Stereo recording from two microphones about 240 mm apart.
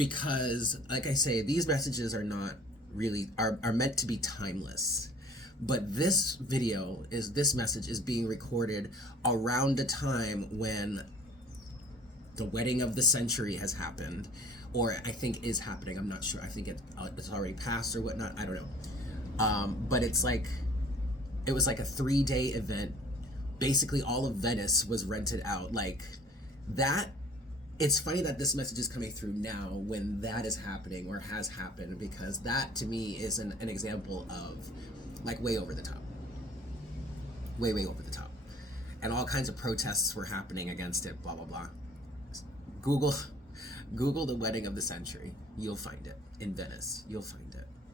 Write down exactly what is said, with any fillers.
because, like I say, these messages are not really, are, are meant to be timeless. But this video, is this message is being recorded around a time when the wedding of the century has happened, or I think is happening. I'm not sure. I think it, uh, it's already passed or whatnot. I don't know. Um, but it's like, it was like a three-day event. Basically, all of Venice was rented out. Like that. It's funny that this message is coming through now when that is happening or has happened, because that to me is an, an example of like way over the top. Way, way over the top. And all kinds of protests were happening against it, blah, blah, blah. Google, Google the wedding of the century. You'll find it. In Venice. You'll find it.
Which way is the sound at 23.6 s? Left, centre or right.
Centre.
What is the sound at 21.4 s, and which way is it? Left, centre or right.
Speech, centre.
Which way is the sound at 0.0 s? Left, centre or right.
Centre.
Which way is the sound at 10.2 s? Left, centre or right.
Left.